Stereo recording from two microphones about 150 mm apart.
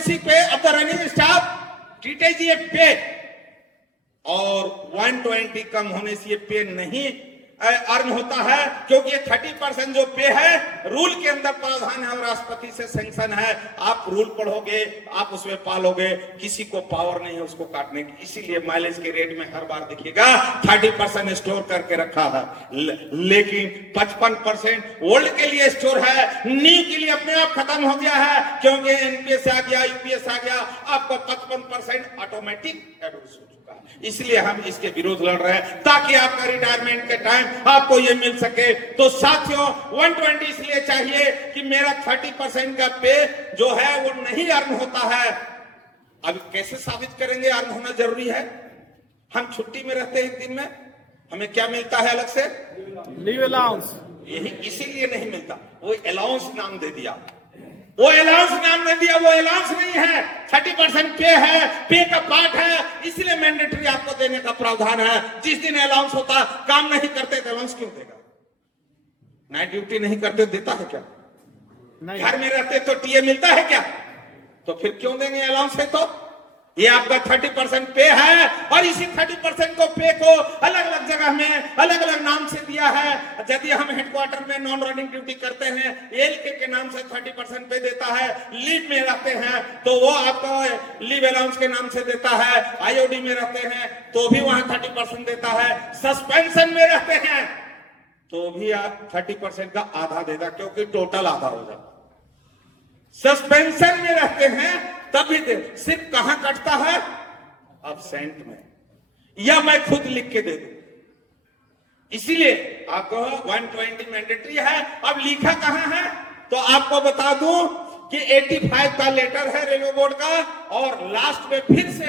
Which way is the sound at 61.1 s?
45° right (ahead or behind).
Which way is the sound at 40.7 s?
45° right (ahead or behind).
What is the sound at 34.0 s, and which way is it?
A man's voice, 45° right (ahead or behind).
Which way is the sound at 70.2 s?
45° right (ahead or behind).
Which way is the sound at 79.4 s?
45° right (ahead or behind).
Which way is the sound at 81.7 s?
45° right (ahead or behind).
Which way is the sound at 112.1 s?
45° right (ahead or behind).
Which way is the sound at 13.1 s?
45° right (ahead or behind).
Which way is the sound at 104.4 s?
45° right (ahead or behind).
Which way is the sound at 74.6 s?
45° right (ahead or behind).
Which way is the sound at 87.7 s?
45° right (ahead or behind).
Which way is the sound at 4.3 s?
45° right (ahead or behind).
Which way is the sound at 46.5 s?
45° right (ahead or behind).